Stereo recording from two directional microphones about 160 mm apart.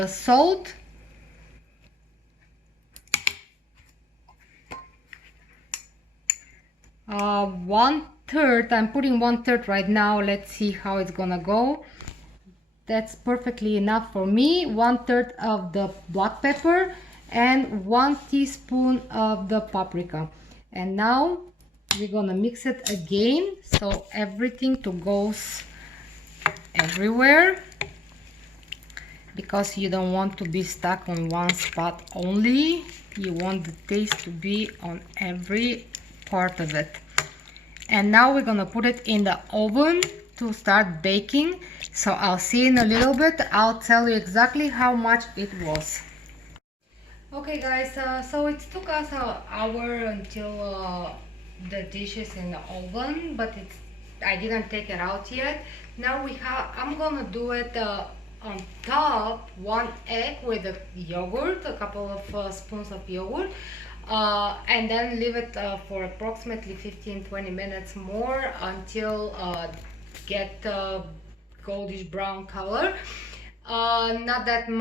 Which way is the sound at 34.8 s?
5° right (ahead or behind).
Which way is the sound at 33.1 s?
20° right (ahead or behind).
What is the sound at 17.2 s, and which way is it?
A woman's voice, 10° right (ahead or behind).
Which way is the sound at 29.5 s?
Centre (ahead or behind).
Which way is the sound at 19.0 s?
15° right (ahead or behind).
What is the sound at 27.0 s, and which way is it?
Speech, centre (ahead or behind).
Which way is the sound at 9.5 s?
10° right (ahead or behind).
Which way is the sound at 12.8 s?
5° right (ahead or behind).